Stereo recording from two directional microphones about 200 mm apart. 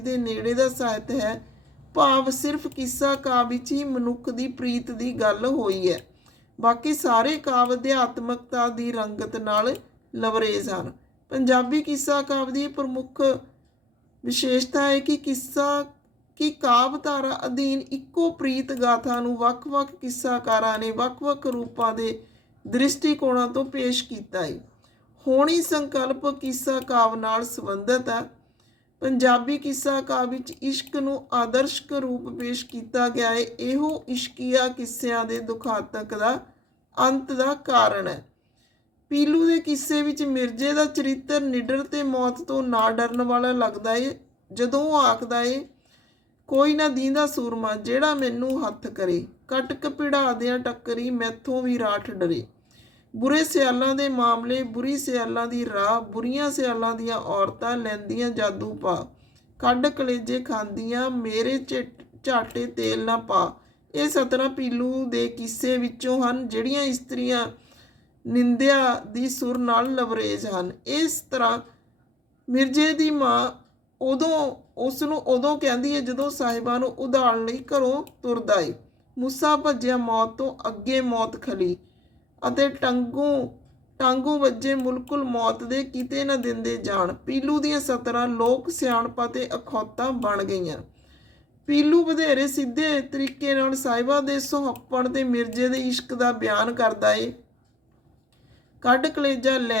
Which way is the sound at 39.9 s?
15° right (ahead or behind).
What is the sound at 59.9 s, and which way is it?
Speech, 15° right (ahead or behind).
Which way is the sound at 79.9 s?
15° right (ahead or behind).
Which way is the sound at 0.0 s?
15° right (ahead or behind).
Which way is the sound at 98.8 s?
15° right (ahead or behind).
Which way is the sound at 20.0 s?
15° right (ahead or behind).